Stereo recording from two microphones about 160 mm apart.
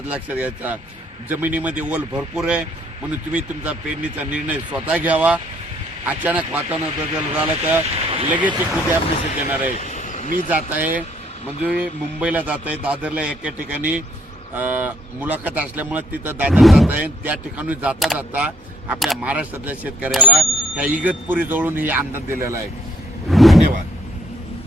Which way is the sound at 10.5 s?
10° right (ahead or behind).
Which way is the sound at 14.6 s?
10° right (ahead or behind).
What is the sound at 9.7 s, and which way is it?
Vehicle, 50° left (ahead or behind).